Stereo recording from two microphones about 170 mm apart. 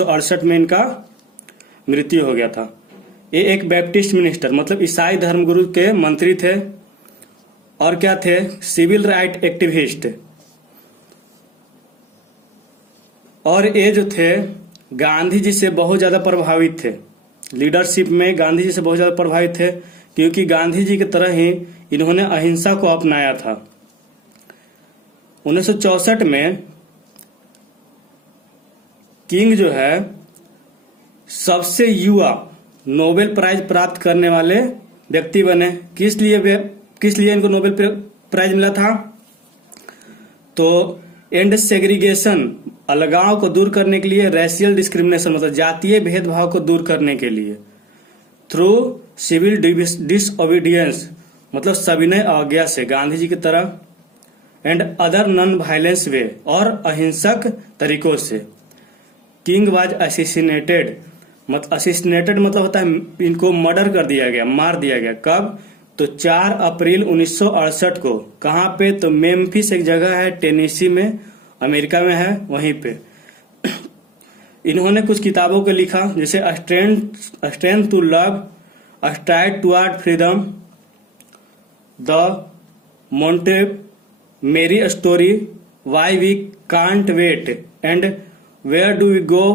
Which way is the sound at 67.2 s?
60° right (ahead or behind).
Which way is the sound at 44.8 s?
65° right (ahead or behind).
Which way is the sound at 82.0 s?
55° right (ahead or behind).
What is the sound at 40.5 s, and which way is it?
A man's voice, 65° right (ahead or behind).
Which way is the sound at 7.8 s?
70° right (ahead or behind).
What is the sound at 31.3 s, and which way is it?
A man's voice, 60° right (ahead or behind).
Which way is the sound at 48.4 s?
60° right (ahead or behind).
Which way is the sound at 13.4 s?
65° right (ahead or behind).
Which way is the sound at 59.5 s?
65° right (ahead or behind).